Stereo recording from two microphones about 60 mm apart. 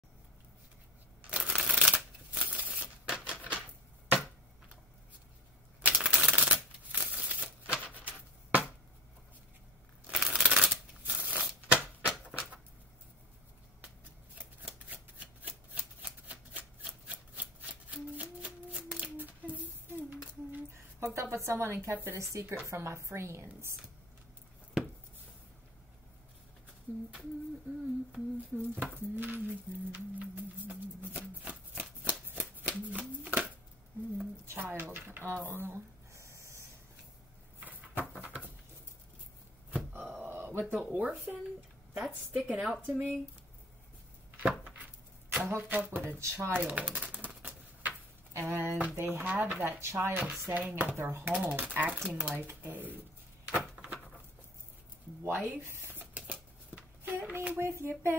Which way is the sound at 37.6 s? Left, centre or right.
Right.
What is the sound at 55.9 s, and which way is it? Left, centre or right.
Typewriter, right.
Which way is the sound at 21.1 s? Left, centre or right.
Right.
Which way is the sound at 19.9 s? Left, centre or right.
Right.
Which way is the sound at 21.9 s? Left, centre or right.
Right.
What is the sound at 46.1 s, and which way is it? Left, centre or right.
Speech, right.